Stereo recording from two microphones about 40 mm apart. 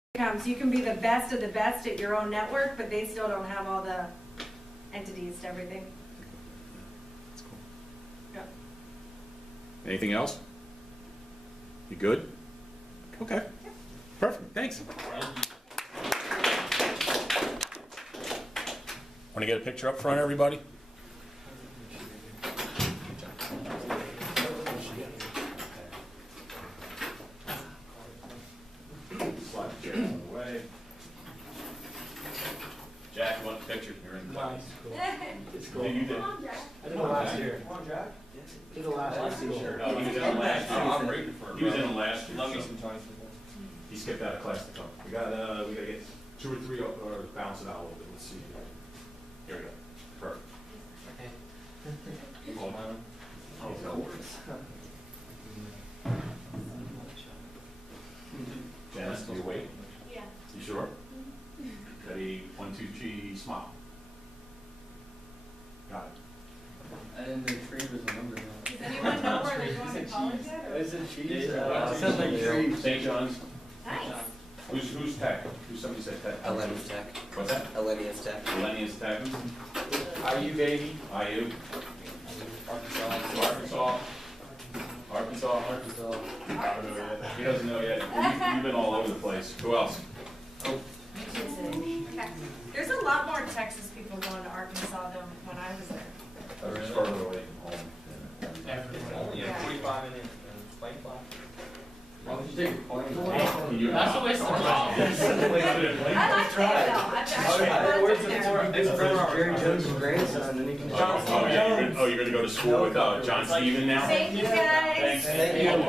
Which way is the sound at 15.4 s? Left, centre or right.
Centre.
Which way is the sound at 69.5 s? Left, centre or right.
Centre.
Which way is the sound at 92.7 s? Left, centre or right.
Centre.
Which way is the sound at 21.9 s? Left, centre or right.
Centre.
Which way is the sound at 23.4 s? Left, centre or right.
Centre.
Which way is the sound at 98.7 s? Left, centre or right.
Centre.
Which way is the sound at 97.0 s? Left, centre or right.
Centre.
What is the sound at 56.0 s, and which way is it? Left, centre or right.
Music, centre.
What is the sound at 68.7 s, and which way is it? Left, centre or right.
Clapping, centre.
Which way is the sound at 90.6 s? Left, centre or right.
Centre.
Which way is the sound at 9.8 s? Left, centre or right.
Centre.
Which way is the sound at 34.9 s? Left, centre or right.
Centre.